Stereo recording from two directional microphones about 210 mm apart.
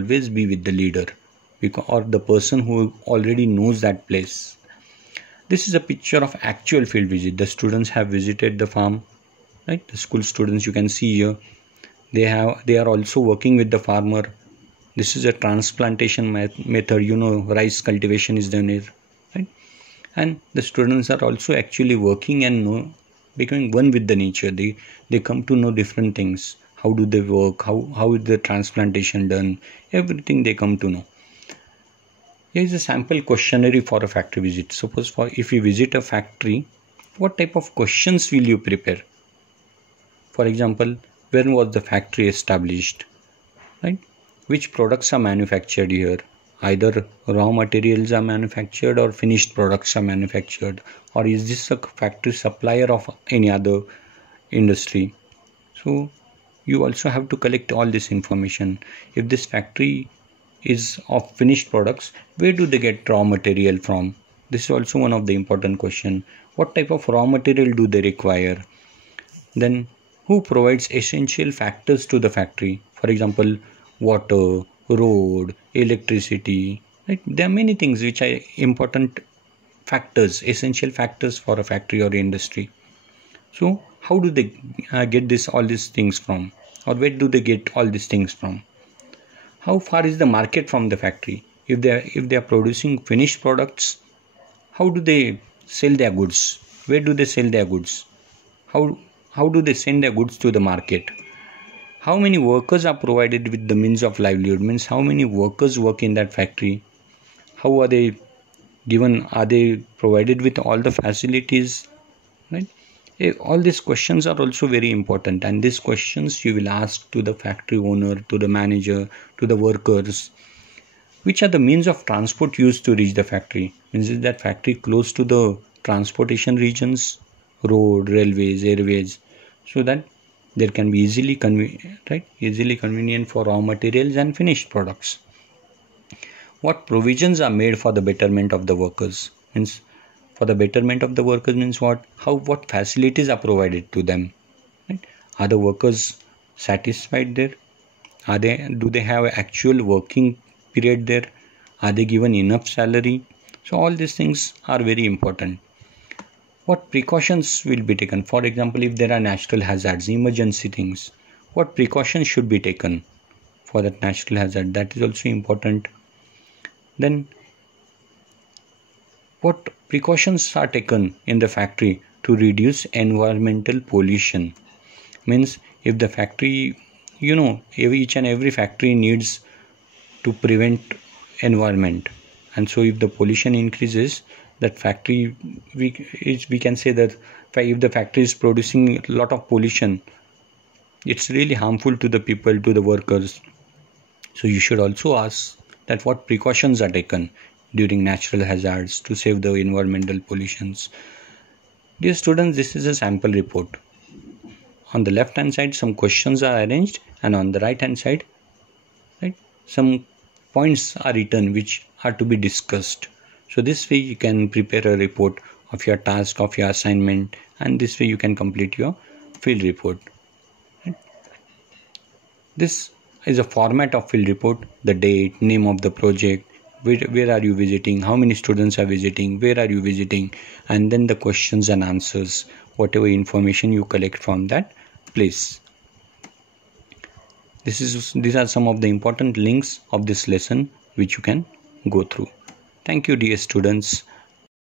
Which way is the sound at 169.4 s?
45° right (ahead or behind).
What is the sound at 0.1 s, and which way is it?
Speech, 45° right (ahead or behind).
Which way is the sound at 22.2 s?
45° right (ahead or behind).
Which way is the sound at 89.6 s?
45° right (ahead or behind).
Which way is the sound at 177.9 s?
45° right (ahead or behind).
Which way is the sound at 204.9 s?
45° right (ahead or behind).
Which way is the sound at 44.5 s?
45° right (ahead or behind).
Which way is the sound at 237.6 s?
45° right (ahead or behind).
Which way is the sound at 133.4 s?
50° right (ahead or behind).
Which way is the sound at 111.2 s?
45° right (ahead or behind).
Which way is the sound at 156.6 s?
45° right (ahead or behind).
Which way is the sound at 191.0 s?
45° right (ahead or behind).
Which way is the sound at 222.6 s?
45° right (ahead or behind).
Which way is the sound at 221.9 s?
45° right (ahead or behind).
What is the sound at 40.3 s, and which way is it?
Speech, 45° right (ahead or behind).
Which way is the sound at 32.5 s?
40° right (ahead or behind).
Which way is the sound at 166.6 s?
45° right (ahead or behind).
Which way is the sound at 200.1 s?
45° right (ahead or behind).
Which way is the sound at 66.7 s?
40° right (ahead or behind).